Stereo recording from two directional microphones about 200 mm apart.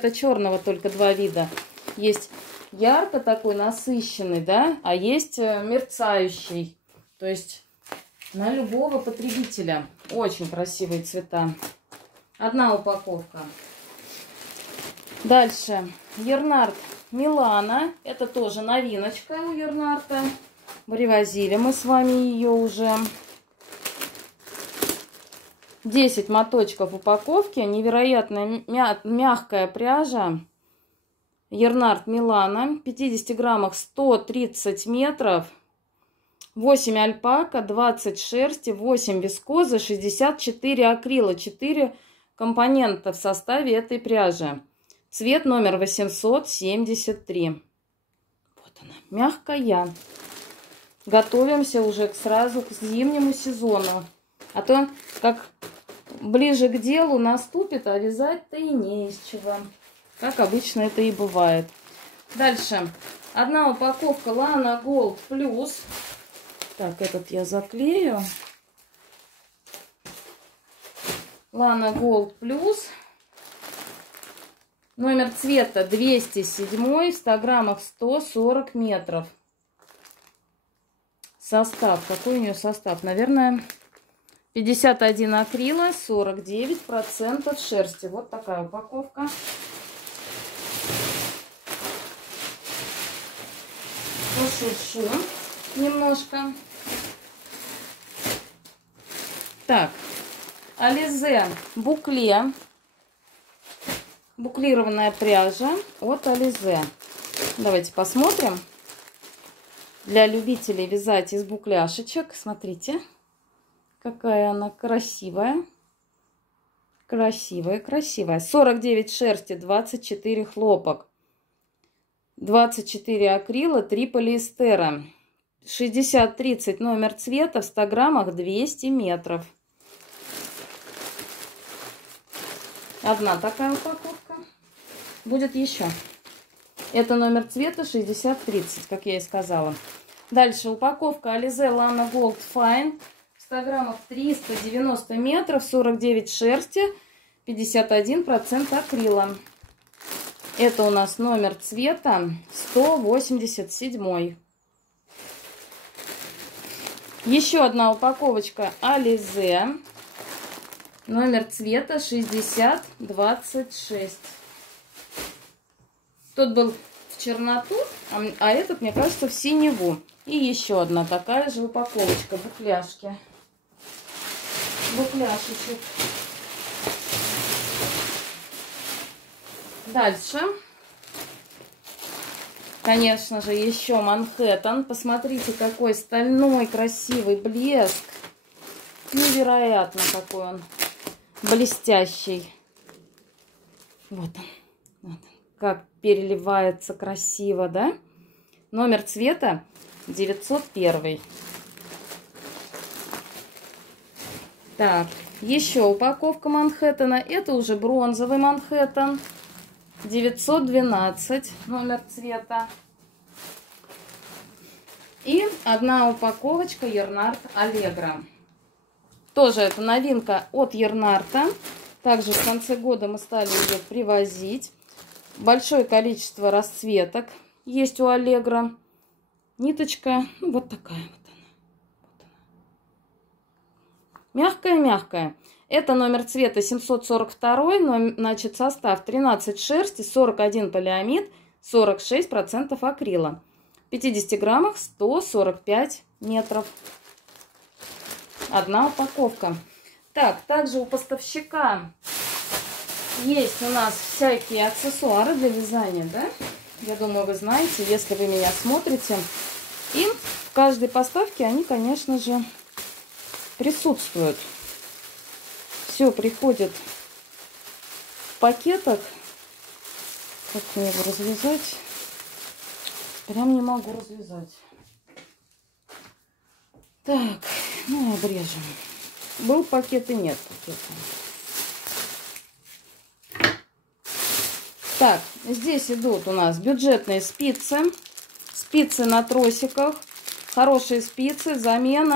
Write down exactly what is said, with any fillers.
Это черного только два вида. Есть ярко такой насыщенный, да, а есть мерцающий. То есть на любого потребителя. Очень красивые цвета. Одна упаковка. Дальше. Ернард Милана. Это тоже новиночка у Ернарда. Привозили мы с вами ее уже. десять моточков упаковки. Невероятно мя мягкая пряжа. Ернард Милана. В пятидесяти граммах сто тридцать метров. восемь альпака, двадцать шерсти, восемь вискозы, шестьдесят четыре акрила. четыре компонента в составе этой пряжи. Цвет номер восемьсот семьдесят три. Вот она, мягкая. Готовимся уже сразу к зимнему сезону. А то, как ближе к делу наступит, а вязать-то и не из чего. Как обычно это и бывает. Дальше. Одна упаковка Lana Gold Plus. Так, этот я заклею. Lana Gold Plus. Номер цвета двести семь. В ста граммах сто сорок метров. Состав. Какой у нее состав? Наверное, пятьдесят один акрила, сорок девять процентов шерсти. Вот такая упаковка. Пошуршу немножко. Так, Alize букле. Буклированная пряжа от Alize. Давайте посмотрим. Для любителей вязать из букляшечек. Смотрите, какая она красивая. Красивая, красивая. сорок девять шерсти, двадцать четыре хлопок. двадцать четыре акрила, три полиэстера. шестьдесят тридцать номер цвета, в ста граммах двести метров. Одна такая упаковка. Будет еще. Это номер цвета шестьдесят тридцать, как я и сказала. Дальше упаковка Alize Lana Gold Fine. В ста граммах триста девяносто метров, сорок девять шерсти, пятьдесят один процент акрила. Это у нас номер цвета сто восемьдесят семь. Еще одна упаковочка Alize. Номер цвета шестьдесят двадцать шесть. Тот был в черноту, а этот, мне кажется, в синеву. И еще одна такая же упаковочка букляшки. Букляшечек. Дальше. Конечно же, еще Манхэттен. Посмотрите, какой стальной красивый блеск. Невероятно, какой он блестящий. Вот он. Вот он. Как переливается красиво, да? Номер цвета девятьсот один. Так, еще упаковка Манхэттена. Это уже бронзовый Манхэттен. девятьсот двенадцать номер цвета. И одна упаковочка Ернард Аллегро. Тоже это новинка от Ернарда. Также в конце года мы стали ее привозить. Большое количество расцветок есть у Аллегро. Ниточка, ну, вот такая вот она. Вот она. Мягкая-мягкая. Это номер цвета семьсот сорок два, значит, состав тринадцать шерсти, сорок один полиамид, сорок шесть процентов акрила. В пятидесяти граммах сто сорок пять метров. Одна упаковка. Так, также у поставщика есть у нас всякие аксессуары для вязания, да? Я думаю, вы знаете, если вы меня смотрите. И в каждой поставке они, конечно же, присутствуют. Все приходит в пакетах. Как мне его развязать? Прям не могу развязать. Так, ну обрежем. Был пакет и нет пакета. Так, здесь идут у нас бюджетные спицы. Спицы на тросиках. Хорошие спицы, замена.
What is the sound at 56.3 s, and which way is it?
Speech, 40° left (ahead or behind).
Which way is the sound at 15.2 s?
40° left (ahead or behind).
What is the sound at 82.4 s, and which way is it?
Speech, 50° left (ahead or behind).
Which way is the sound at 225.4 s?
40° left (ahead or behind).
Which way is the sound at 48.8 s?
35° left (ahead or behind).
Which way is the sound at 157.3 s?
35° left (ahead or behind).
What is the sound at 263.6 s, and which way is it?
Speech, 40° left (ahead or behind).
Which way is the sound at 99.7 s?
45° left (ahead or behind).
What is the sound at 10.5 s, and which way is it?
Speech, 20° left (ahead or behind).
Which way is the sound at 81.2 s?
50° left (ahead or behind).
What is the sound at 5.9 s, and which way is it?
Speech, 10° left (ahead or behind).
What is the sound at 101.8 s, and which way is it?
Speech, 25° left (ahead or behind).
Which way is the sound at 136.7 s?
40° left (ahead or behind).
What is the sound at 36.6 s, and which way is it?
Speech, 30° left (ahead or behind).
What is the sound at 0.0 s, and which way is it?
Speech, 45° left (ahead or behind).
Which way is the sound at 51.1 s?
30° left (ahead or behind).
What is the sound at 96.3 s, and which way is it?
Speech, 55° left (ahead or behind).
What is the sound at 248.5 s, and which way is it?
Speech, 35° left (ahead or behind).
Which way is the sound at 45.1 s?
30° left (ahead or behind).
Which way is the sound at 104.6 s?
45° left (ahead or behind).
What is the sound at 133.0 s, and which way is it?
Speech, 35° left (ahead or behind).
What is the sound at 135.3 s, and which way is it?
Speech, 55° left (ahead or behind).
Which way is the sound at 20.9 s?
45° left (ahead or behind).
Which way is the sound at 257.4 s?
40° left (ahead or behind).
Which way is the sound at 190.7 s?
10° right (ahead or behind).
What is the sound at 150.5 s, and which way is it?
Speech, 40° left (ahead or behind).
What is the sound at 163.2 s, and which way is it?
Speech, 50° left (ahead or behind).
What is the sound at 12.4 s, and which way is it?
A woman's voice, 60° left (ahead or behind).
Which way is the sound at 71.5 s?
45° left (ahead or behind).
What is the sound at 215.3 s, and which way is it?
Speech, 40° left (ahead or behind).